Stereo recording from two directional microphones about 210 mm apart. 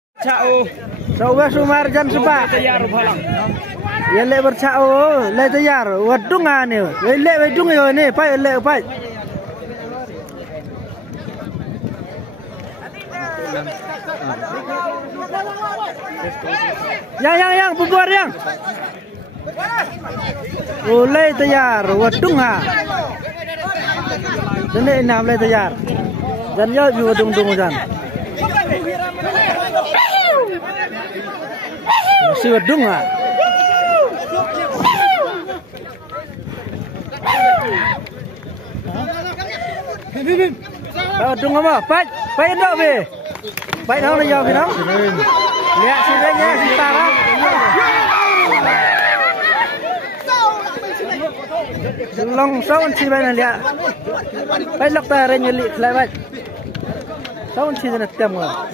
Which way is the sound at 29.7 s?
25° left (ahead or behind).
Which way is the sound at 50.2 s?
15° left (ahead or behind).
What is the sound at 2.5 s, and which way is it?
Speech, 45° right (ahead or behind).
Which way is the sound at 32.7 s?
15° right (ahead or behind).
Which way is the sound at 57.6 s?
10° right (ahead or behind).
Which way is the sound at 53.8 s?
40° left (ahead or behind).